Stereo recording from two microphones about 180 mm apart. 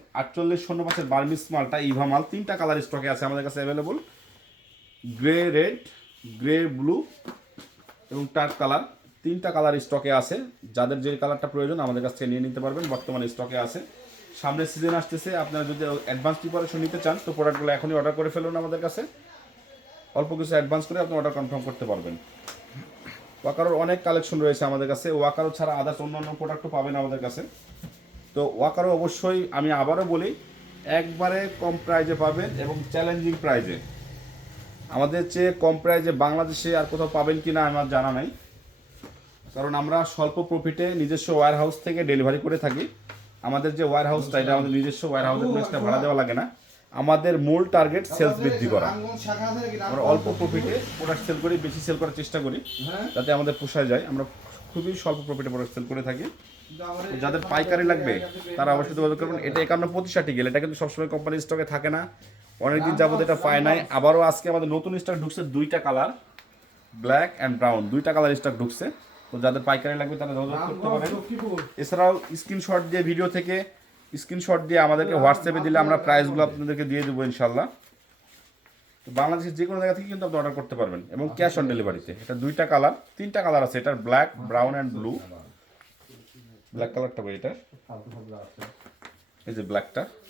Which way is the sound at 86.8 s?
20° right (ahead or behind).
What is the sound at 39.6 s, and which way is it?
Speech, 20° right (ahead or behind).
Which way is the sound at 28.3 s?
20° right (ahead or behind).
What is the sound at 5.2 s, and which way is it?
Speech, 20° right (ahead or behind).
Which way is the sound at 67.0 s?
5° right (ahead or behind).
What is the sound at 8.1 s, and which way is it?
Speech, 10° right (ahead or behind).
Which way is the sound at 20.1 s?
20° right (ahead or behind).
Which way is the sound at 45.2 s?
15° right (ahead or behind).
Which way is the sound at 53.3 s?
20° right (ahead or behind).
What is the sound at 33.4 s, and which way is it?
A man's voice, 10° right (ahead or behind).